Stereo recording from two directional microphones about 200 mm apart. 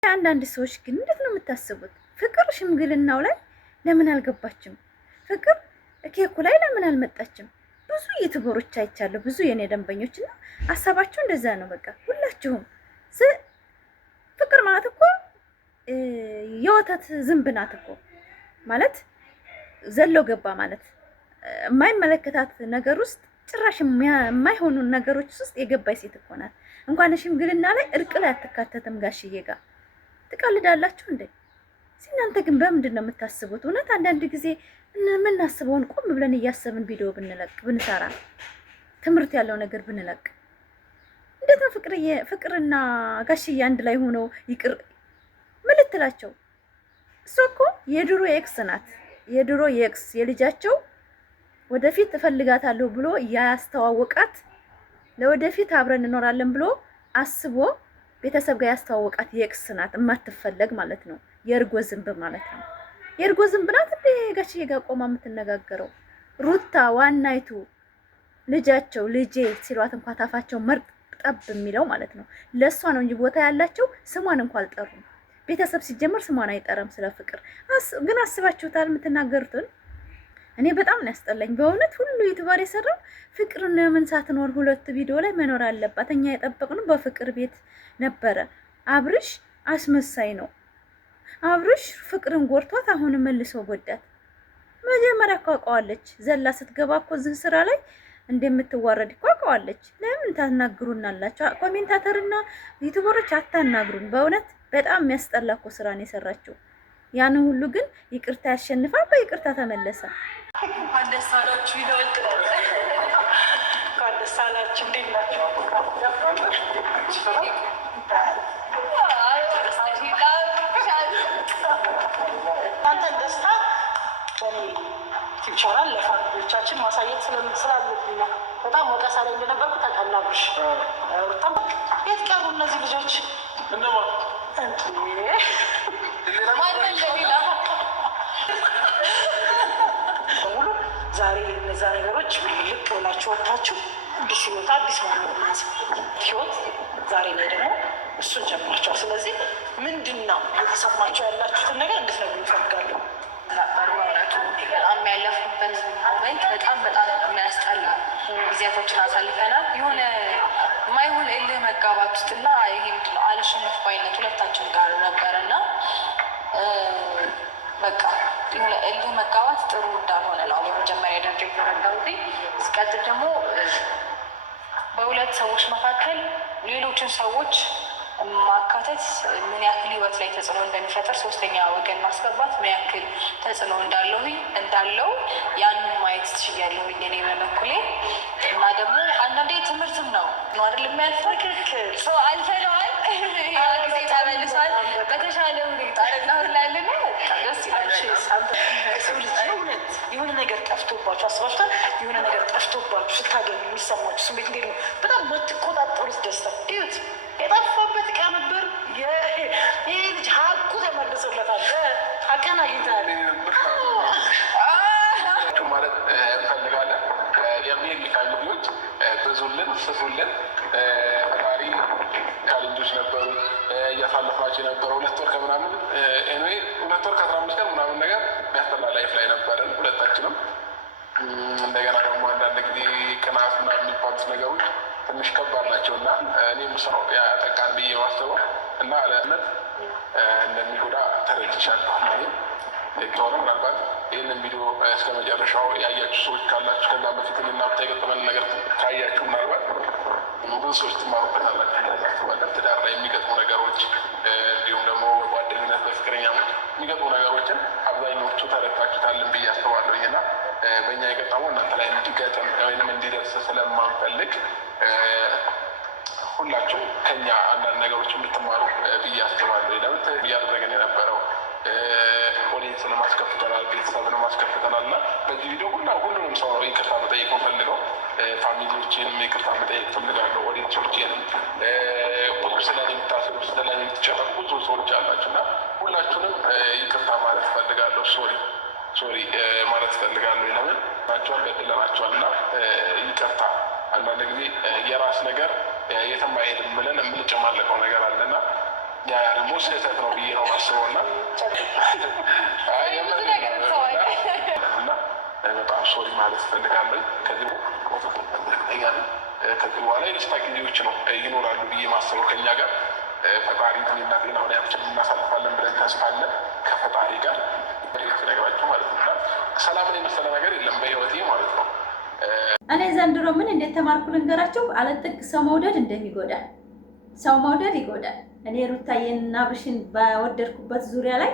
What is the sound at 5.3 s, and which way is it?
A woman's voice, centre (ahead or behind).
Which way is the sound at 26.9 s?
Centre (ahead or behind).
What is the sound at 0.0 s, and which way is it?
A woman's voice, 5° right (ahead or behind).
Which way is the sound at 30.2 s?
Centre (ahead or behind).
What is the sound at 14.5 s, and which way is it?
A woman's voice, centre (ahead or behind).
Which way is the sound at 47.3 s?
Centre (ahead or behind).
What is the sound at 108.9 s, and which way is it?
A woman's voice, centre (ahead or behind).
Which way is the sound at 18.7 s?
Centre (ahead or behind).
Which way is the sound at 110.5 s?
40° right (ahead or behind).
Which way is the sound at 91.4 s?
5° right (ahead or behind).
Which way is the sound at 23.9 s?
Centre (ahead or behind).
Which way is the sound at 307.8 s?
40° right (ahead or behind).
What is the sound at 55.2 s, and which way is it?
A woman's voice, 5° left (ahead or behind).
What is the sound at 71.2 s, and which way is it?
A woman's voice, centre (ahead or behind).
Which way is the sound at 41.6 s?
Centre (ahead or behind).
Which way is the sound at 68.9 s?
Centre (ahead or behind).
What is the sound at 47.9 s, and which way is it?
A woman's voice, centre (ahead or behind).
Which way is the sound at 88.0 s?
Centre (ahead or behind).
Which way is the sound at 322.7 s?
Centre (ahead or behind).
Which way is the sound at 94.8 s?
5° right (ahead or behind).